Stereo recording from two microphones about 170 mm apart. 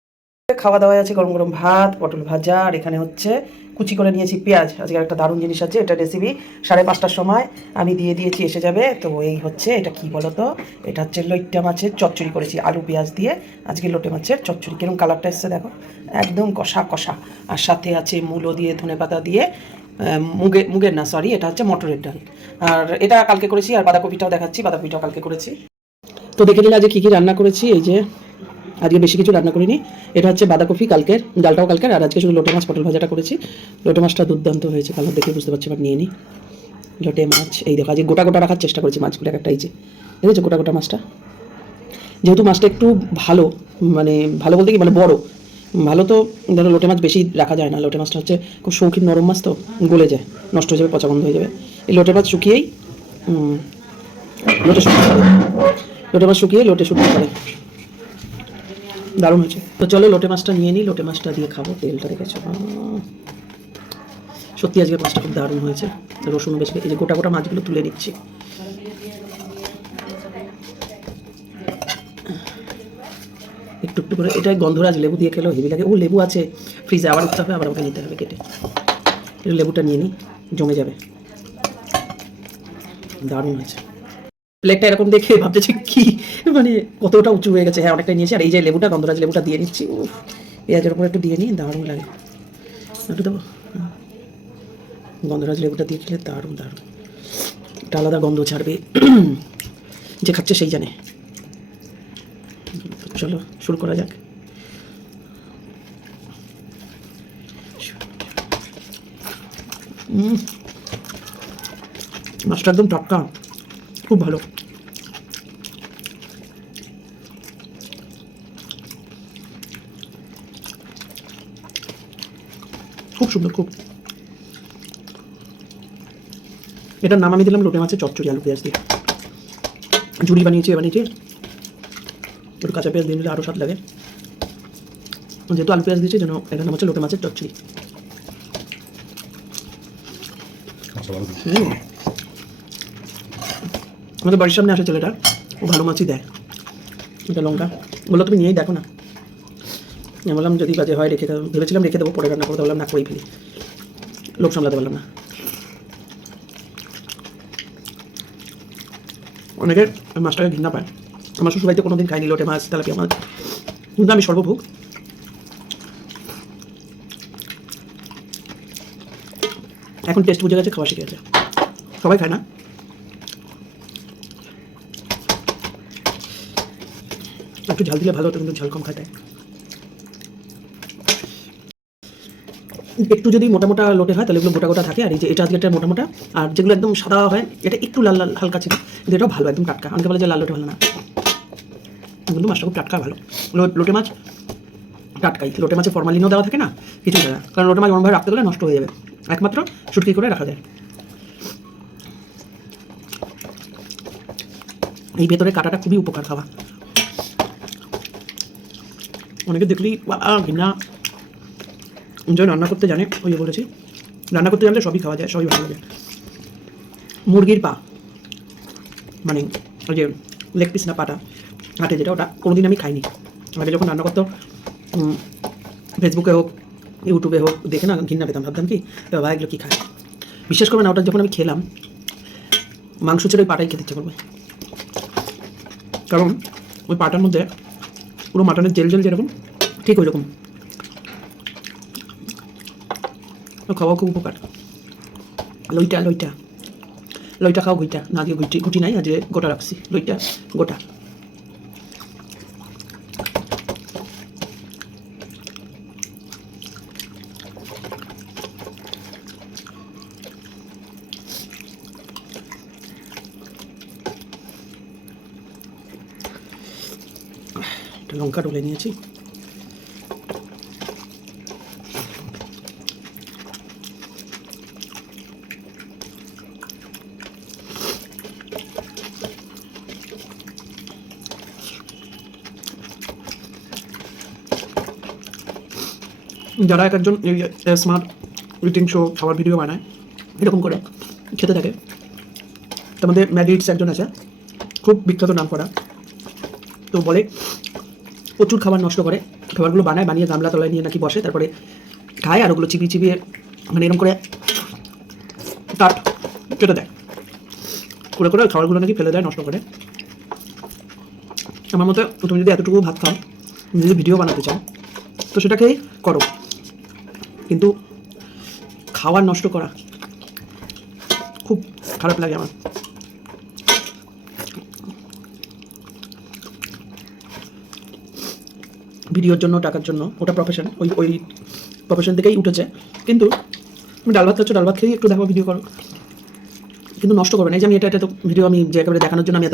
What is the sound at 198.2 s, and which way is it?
Speech, 40° right (ahead or behind).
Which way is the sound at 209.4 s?
10° left (ahead or behind).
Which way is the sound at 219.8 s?
10° left (ahead or behind).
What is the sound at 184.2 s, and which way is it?
Speech, 15° left (ahead or behind).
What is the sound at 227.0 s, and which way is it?
Speech, 10° left (ahead or behind).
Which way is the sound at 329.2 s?
10° left (ahead or behind).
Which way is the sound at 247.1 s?
20° left (ahead or behind).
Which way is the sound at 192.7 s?
10° left (ahead or behind).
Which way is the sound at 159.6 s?
15° left (ahead or behind).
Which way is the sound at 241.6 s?
10° left (ahead or behind).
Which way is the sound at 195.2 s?
15° left (ahead or behind).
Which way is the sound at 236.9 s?
10° left (ahead or behind).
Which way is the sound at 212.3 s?
10° left (ahead or behind).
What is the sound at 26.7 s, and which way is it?
Speech, 10° left (ahead or behind).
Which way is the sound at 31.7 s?
10° left (ahead or behind).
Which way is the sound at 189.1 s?
15° left (ahead or behind).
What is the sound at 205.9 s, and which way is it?
Speech, centre (ahead or behind).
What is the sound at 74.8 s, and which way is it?
Speech, 20° left (ahead or behind).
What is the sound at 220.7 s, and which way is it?
Speech, 15° left (ahead or behind).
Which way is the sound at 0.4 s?
5° left (ahead or behind).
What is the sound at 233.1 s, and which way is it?
Speech, 15° left (ahead or behind).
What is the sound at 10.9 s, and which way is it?
Speech, 5° right (ahead or behind).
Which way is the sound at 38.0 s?
5° left (ahead or behind).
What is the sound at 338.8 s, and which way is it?
Speech, 15° left (ahead or behind).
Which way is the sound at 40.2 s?
20° right (ahead or behind).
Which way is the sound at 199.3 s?
20° left (ahead or behind).